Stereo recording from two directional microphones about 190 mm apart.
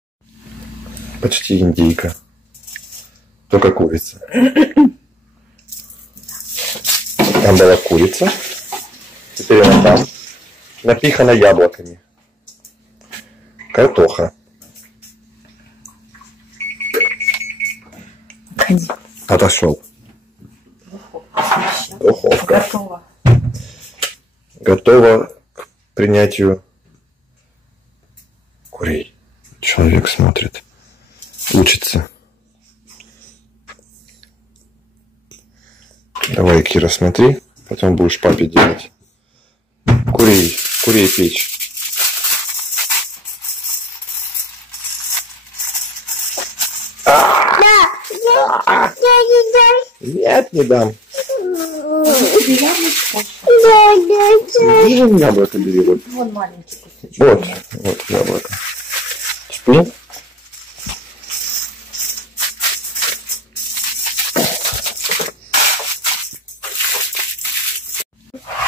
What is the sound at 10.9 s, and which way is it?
Speech, centre (ahead or behind).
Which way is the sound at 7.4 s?
5° right (ahead or behind).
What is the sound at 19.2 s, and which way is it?
Speech, 15° left (ahead or behind).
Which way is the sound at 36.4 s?
Centre (ahead or behind).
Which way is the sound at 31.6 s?
55° left (ahead or behind).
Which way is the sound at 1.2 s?
10° right (ahead or behind).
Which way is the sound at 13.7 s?
5° right (ahead or behind).